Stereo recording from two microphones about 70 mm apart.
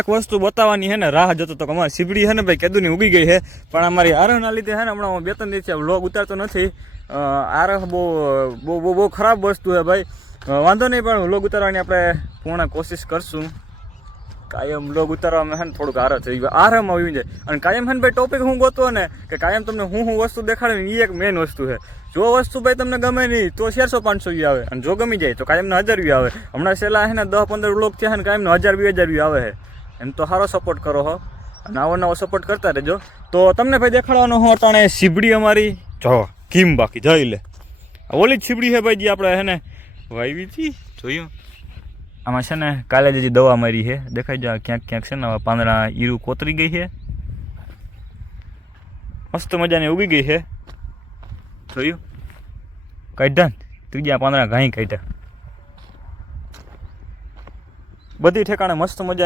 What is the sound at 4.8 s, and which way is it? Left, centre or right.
Speech, right.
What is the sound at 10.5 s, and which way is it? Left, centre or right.
Speech, right.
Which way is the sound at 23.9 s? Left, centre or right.
Right.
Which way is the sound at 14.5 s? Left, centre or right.
Right.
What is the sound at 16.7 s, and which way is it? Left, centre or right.
Speech, right.